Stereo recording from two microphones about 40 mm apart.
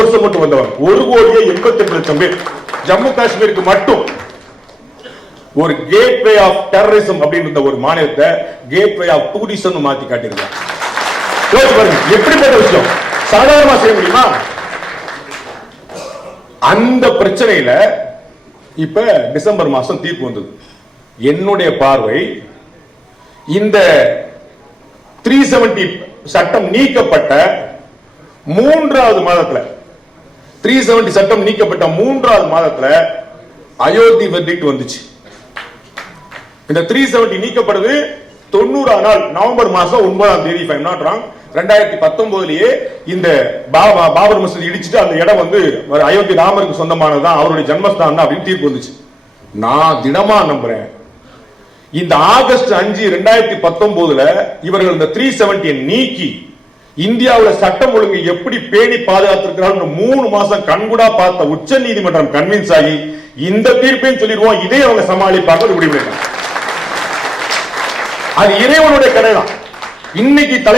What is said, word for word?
வருஷம் மட்டும் வந்தவங்க ஒரு கோடியே எண்பத்தி எட்டு லட்சம் பேர் ஜம்மு காஷ்மீருக்கு மட்டும் ஒரு கேட்வே ஆஃப் டெரரிசம் அப்படின்ற ஒரு மாநிலத்தை கேட்வே ஆஃப் டூரிசம் மாத்தி காட்டியிருக்காங்க. எப்படிப்பட்ட விஷயம் சாதாரணமா செய்ய முடியுமா? அந்த பிரச்சனையில இப்ப டிசம்பர் மாசம் தீர்ப்பு வந்தது. என்னுடைய பார்வை இந்த மூன்று எழுபது சட்டம் நீக்கப்பட்ட மூன்றாவது மாதத்துல மூன்று எழுபது சட்டம் நீக்கப்பட்ட மூன்றாவது மாதத்துல அயோத்தி வெர்டிக்ட் வந்துச்சு. இந்த மூன்று எழுபது நீக்கப்படுது தொண்ணூறாம் நாள் நவம்பர் மாசம் ஒன்பதாம் தேதி ரெண்டாயிரத்தி பத்தொன்பதுலயே இந்த பாபர் மசூதி இடிச்சுட்டு அந்த இடம் வந்து அயோத்தி ராமருக்கு சொந்தமானதுதான், அவருடைய ஜன்மஸ்தானம் தான் அப்படின்னு தீர்ப்பு வந்துச்சு. நான் தினமா நம்புறேன் இந்த ஆகஸ்ட் அஞ்சு ரெண்டாயிரத்தி பத்தொன்பதுல இவர்கள் இந்த மூன்று எழுபது நீக்கி இந்தியாவில் சட்டம் ஒழுங்கு எப்படி பேணி பாதுகாத்திருக்கிறார்கள் மூணு மாசம் கண்கூடா பார்த்த உச்ச நீதிமன்றம் கன்வின்ஸ் ஆகி இந்த தீர்ப்பையும் சொல்லிடுவோம், இதை அவங்க சமாளிப்பாங்க. அது இறைவனுடைய கடை தான். இன்னைக்கு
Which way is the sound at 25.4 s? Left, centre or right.
Centre.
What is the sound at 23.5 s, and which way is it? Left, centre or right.
A man's voice, centre.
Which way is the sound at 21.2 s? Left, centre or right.
Centre.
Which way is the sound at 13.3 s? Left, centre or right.
Centre.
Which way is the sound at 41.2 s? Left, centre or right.
Centre.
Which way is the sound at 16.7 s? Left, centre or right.
Centre.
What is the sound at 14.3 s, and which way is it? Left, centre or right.
Applause, centre.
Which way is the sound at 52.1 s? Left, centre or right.
Centre.